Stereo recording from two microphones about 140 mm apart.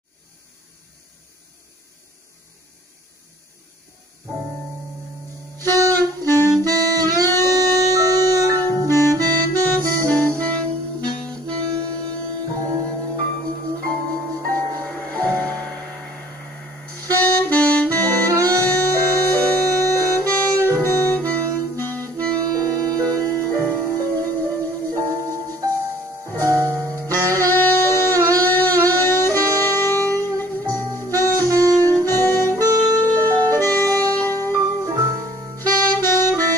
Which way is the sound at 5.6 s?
25° right (ahead or behind).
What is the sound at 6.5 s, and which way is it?
Music, 25° right (ahead or behind).